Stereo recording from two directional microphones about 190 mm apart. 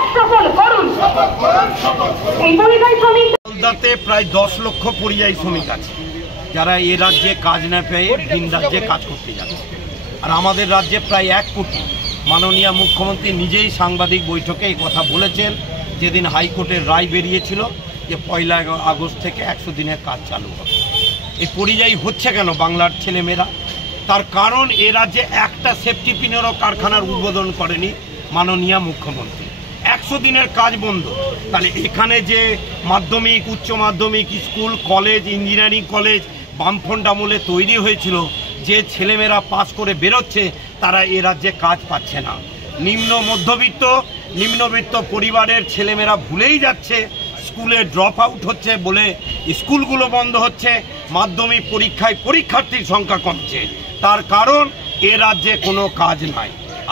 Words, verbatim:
সফল করুন। এই পরিযায়ী শ্রমিক মালদাতে প্রায় দশ লক্ষ পরিযায়ী শ্রমিক আছে যারা এ রাজ্যে কাজ না পেয়ে ভিন রাজ্যে কাজ করতে যাচ্ছে, আর আমাদের রাজ্যে প্রায় এক কোটি। মাননীয় মুখ্যমন্ত্রী নিজেই সাংবাদিক বৈঠকে এই কথা বলেছেন যেদিন হাইকোর্টের রায় বেরিয়েছিল যে পয়লা আগস্ট থেকে একশো দিনের কাজ চালু হবে। এই পরিযায়ী হচ্ছে কেন বাংলার ছেলেমেয়েরা? তার কারণ এ রাজ্যে একটা সেফটি পিনেরও কারখানার উদ্বোধন করেনি মাননীয় মুখ্যমন্ত্রী। একশো দিনের কাজ বন্ধ। তাহলে এখানে যে মাধ্যমিক, উচ্চ মাধ্যমিক, স্কুল, কলেজ, ইঞ্জিনিয়ারিং কলেজ বামফ্রন্ট আমলে তৈরি হয়েছিল, যে ছেলেমেয়েরা পাস করে বেরোচ্ছে তারা এ রাজ্যে কাজ পাচ্ছে না। নিম্ন মধ্যবিত্ত নিম্নবিত্ত পরিবারের ছেলেমেয়েরা ভুলেই যাচ্ছে, স্কুলে ড্রপ আউট হচ্ছে বলে স্কুলগুলো বন্ধ হচ্ছে, মাধ্যমিক পরীক্ষায় পরীক্ষার্থীর সংখ্যা কমছে। তার কারণ এ রাজ্যে কোনো কাজ নাই।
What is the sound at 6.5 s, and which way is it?
A man's voice, 15° left (ahead or behind).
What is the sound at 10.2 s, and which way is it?
A man's voice, 20° left (ahead or behind).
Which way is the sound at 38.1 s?
15° left (ahead or behind).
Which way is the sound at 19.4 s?
20° left (ahead or behind).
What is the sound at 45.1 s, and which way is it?
A man's voice, 15° left (ahead or behind).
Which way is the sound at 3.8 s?
15° left (ahead or behind).